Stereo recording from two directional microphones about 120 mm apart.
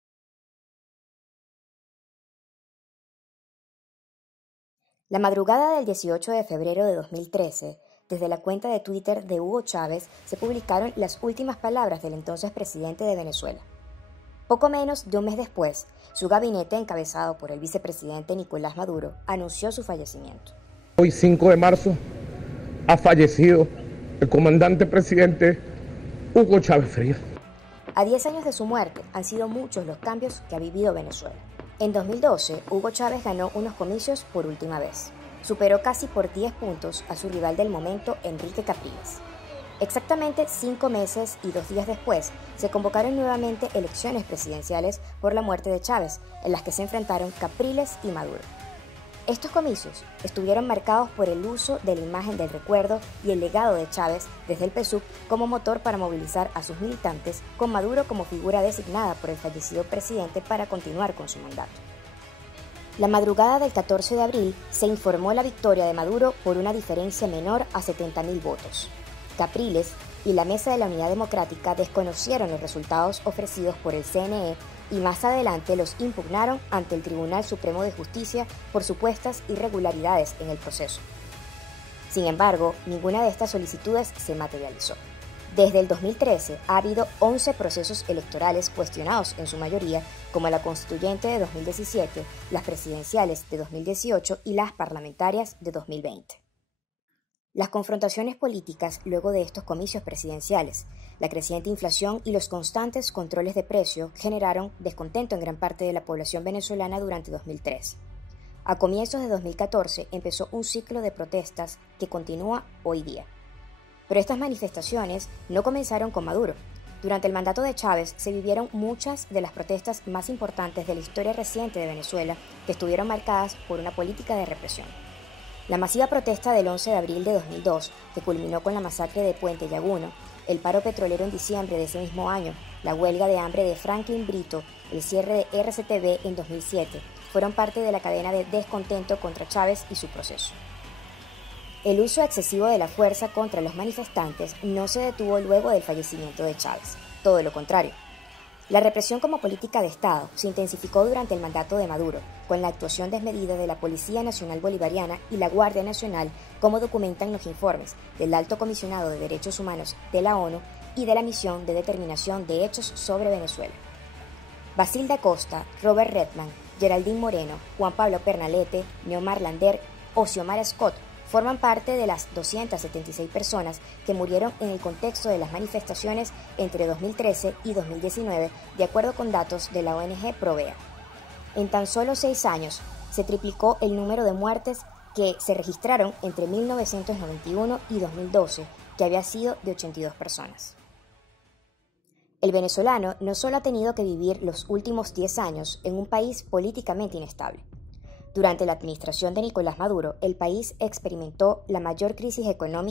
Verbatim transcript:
La madrugada del dieciocho de febrero de dos mil trece, desde la cuenta de Twitter de Hugo Chávez se publicaron las últimas palabras del entonces presidente de Venezuela. Poco menos de un mes después, su gabinete, encabezado por el vicepresidente Nicolás Maduro, anunció su fallecimiento. Hoy, cinco de marzo, ha fallecido el comandante presidente Hugo Chávez Frías. A diez años de su muerte, han sido muchos los cambios que ha vivido Venezuela. En dos mil doce, Hugo Chávez ganó unos comicios por última vez. Superó casi por diez puntos a su rival del momento, Enrique Capriles. Exactamente cinco meses y dos días después, se convocaron nuevamente elecciones presidenciales por la muerte de Chávez, en las que se enfrentaron Capriles y Maduro. Estos comicios estuvieron marcados por el uso de la imagen del recuerdo y el legado de Chávez desde el P S U V como motor para movilizar a sus militantes, con Maduro como figura designada por el fallecido presidente para continuar con su mandato. La madrugada del catorce de abril se informó la victoria de Maduro por una diferencia menor a setenta mil votos. Capriles y la Mesa de la Unidad Democrática desconocieron los resultados ofrecidos por el C N E y más adelante los impugnaron ante el Tribunal Supremo de Justicia por supuestas irregularidades en el proceso. Sin embargo, ninguna de estas solicitudes se materializó. Desde el dos mil trece ha habido once procesos electorales cuestionados en su mayoría, como la constituyente de dos mil diecisiete, las presidenciales de dos mil dieciocho y las parlamentarias de dos mil veinte. Las confrontaciones políticas luego de estos comicios presidenciales, la creciente inflación y los constantes controles de precio generaron descontento en gran parte de la población venezolana durante dos mil trece. A comienzos de dos mil catorce empezó un ciclo de protestas que continúa hoy día. Pero estas manifestaciones no comenzaron con Maduro. Durante el mandato de Chávez se vivieron muchas de las protestas más importantes de la historia reciente de Venezuela, que estuvieron marcadas por una política de represión. La masiva protesta del once de abril de dos mil dos, que culminó con la masacre de Puente Llaguno, el paro petrolero en diciembre de ese mismo año, la huelga de hambre de Franklin Brito, el cierre de R C T V en dos mil siete, fueron parte de la cadena de descontento contra Chávez y su proceso. El uso excesivo de la fuerza contra los manifestantes no se detuvo luego del fallecimiento de Chávez, todo lo contrario. La represión como política de Estado se intensificó durante el mandato de Maduro, con la actuación desmedida de la Policía Nacional Bolivariana y la Guardia Nacional, como documentan los informes del Alto Comisionado de Derechos Humanos de la ONU y de la Misión de Determinación de Hechos sobre Venezuela. Basilda Costa, Robert Redman, Geraldine Moreno, Juan Pablo Pernalete, Neomar Lander o Xiomara Scott forman parte de las doscientas setenta y seis personas que murieron en el contexto de las manifestaciones entre dos mil trece y dos mil diecinueve, de acuerdo con datos de la O N G Provea. En tan solo seis años, se triplicó el número de muertes que se registraron entre mil novecientos noventa y uno y dos mil doce, que había sido de ochenta y dos personas. El venezolano no solo ha tenido que vivir los últimos diez años en un país políticamente inestable. Durante la administración de Nicolás Maduro, el país experimentó la mayor crisis económica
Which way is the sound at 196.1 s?
25° left (ahead or behind).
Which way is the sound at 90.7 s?
30° left (ahead or behind).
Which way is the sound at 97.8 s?
35° left (ahead or behind).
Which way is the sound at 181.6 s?
25° left (ahead or behind).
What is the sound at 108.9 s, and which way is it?
A woman's voice, 35° left (ahead or behind).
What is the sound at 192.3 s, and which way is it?
A woman's voice, 35° left (ahead or behind).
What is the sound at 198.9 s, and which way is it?
A woman's voice, 45° left (ahead or behind).